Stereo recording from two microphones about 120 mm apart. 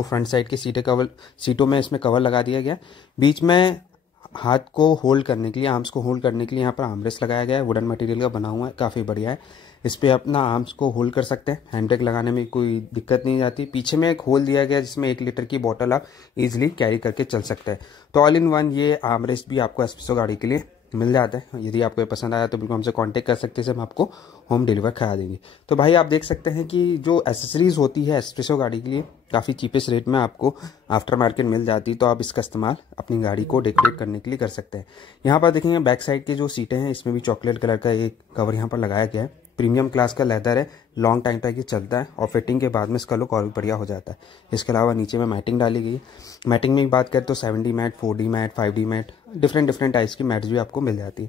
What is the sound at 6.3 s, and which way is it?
Speech, 45° left (ahead or behind).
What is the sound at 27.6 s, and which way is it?
Speech, 35° left (ahead or behind).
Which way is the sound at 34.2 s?
40° left (ahead or behind).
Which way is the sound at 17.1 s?
40° left (ahead or behind).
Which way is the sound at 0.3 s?
45° left (ahead or behind).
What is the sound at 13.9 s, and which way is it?
Speech, 35° left (ahead or behind).